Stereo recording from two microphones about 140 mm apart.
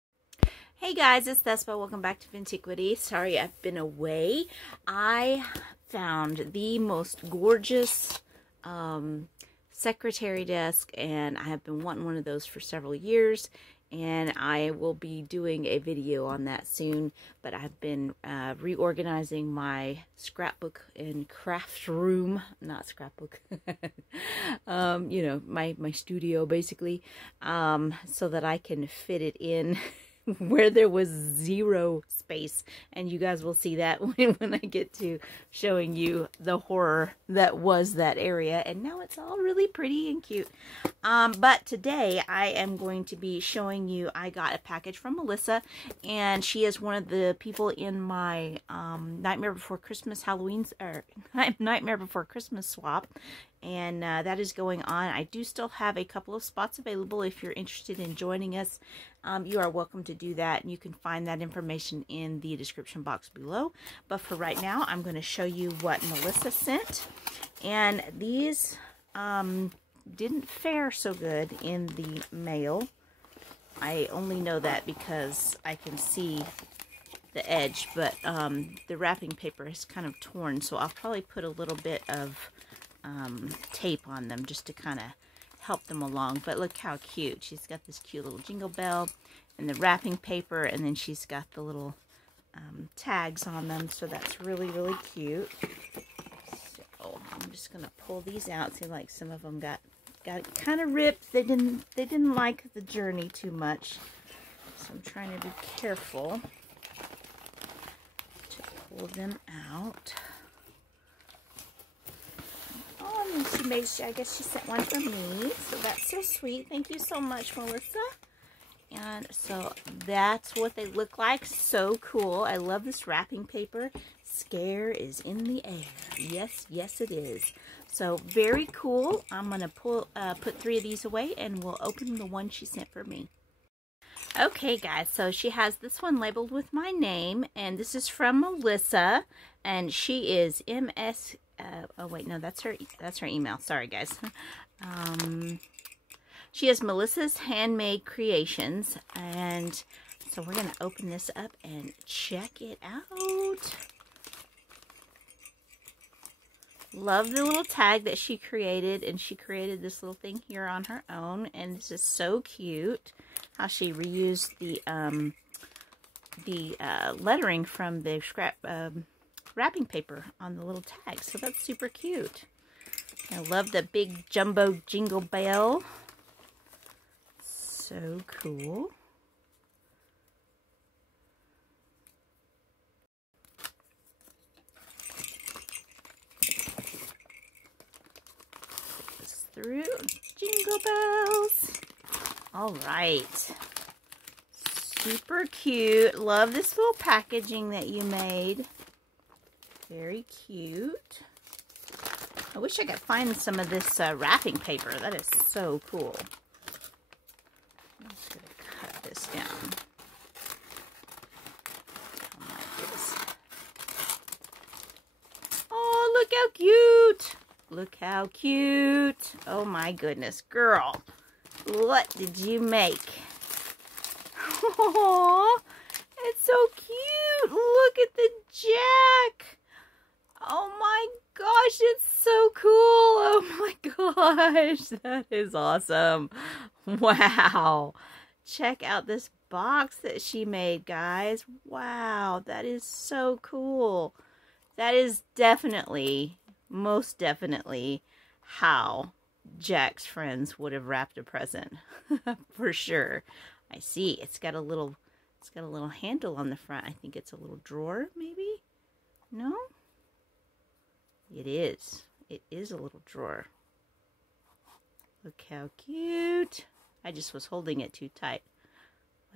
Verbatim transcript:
Hey guys, it's Thespa. Welcome back to Vintiquity. Sorry I've been away. I found the most gorgeous um, secretary desk, and I have been wanting one of those for several years, and I will be doing a video on that soon. But I've been uh, reorganizing my scrapbook and craft room, not scrapbook, um, you know, my, my studio basically, um, so that I can fit it in where there was zero space. And you guys will see that when, when I get to showing you the horror that was that area. And now it's all really pretty and cute. Um, but today I am going to be showing you, I got a package from Melissa, and she is one of the people in my um, Nightmare Before Christmas Halloween, or Nightmare Before Christmas swap. And uh, that is going on. I do still have a couple of spots available. If you're interested in joining us, um, you are welcome to do that. And you can find that information in the description box below. But for right now, I'm going to show you what Melissa sent. And these um, didn't fare so good in the mail. I only know that because I can see the edge. But um, the wrapping paper is kind of torn. So I'll probably put a little bit of Um, tape on them just to kind of help them along. But look how cute. She's got this cute little jingle bell and the wrapping paper, and then she's got the little um, tags on them, so that's really really cute. So I'm just gonna pull these out. See, like some of them got got kind of ripped. They didn't they didn't like the journey too much, so I'm trying to be careful to pull them out. And she made sure, I guess she sent one for me, so that's so sweet. Thank you so much, Melissa. And so that's what they look like. So cool. I love this wrapping paper. Scare is in the air. Yes, yes it is. So very cool. I'm going to pull, uh, put three of these away, and we'll open the one she sent for me. Okay guys, so she has this one labeled with my name, and this is from Melissa, and she is M S Uh, oh wait, no, that's her. That's her email. Sorry, guys. Um, she has Melissa's Handmade Creations, and so we're gonna open this up and check it out. Love the little tag that she created, and she created this little thing here on her own, and this is so cute. How she reused the um, the uh, lettering from the scrap. Um, wrapping paper on the little tag, so that's super cute. I love the big jumbo jingle bell. So cool. This through jingle bells. All right. Super cute. Love this little packaging that you made. Very cute. I wish I could find some of this uh, wrapping paper. That is so cool. I'm just going to cut this down. Like this. Oh, look how cute. Look how cute. Oh my goodness. Girl, what did you make? Oh, it's so cute. Look at the jack. Oh my gosh, it's so cool. Oh my gosh, that is awesome. Wow. Check out this box that she made, guys. Wow, that is so cool. That is definitely, most definitely how Jack's friends would have wrapped a present. For sure. I see. It's got a little, it's got a little handle on the front. I think it's a little drawer, maybe? No? It is. It is a little drawer. Look how cute. I just was holding it too tight. Look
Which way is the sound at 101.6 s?
5° left (ahead or behind).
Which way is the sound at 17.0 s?
15° left (ahead or behind).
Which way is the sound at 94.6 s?
10° left (ahead or behind).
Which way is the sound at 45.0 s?
Centre (ahead or behind).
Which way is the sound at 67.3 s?
10° left (ahead or behind).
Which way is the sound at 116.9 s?
10° left (ahead or behind).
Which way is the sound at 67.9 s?
20° left (ahead or behind).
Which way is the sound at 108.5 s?
10° left (ahead or behind).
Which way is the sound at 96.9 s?
5° left (ahead or behind).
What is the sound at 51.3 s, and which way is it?
Speech, 5° right (ahead or behind).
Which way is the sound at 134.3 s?
5° right (ahead or behind).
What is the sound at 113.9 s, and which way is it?
Speech, 20° left (ahead or behind).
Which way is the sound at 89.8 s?
5° left (ahead or behind).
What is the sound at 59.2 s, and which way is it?
Speech, 15° left (ahead or behind).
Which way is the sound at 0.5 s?
Centre (ahead or behind).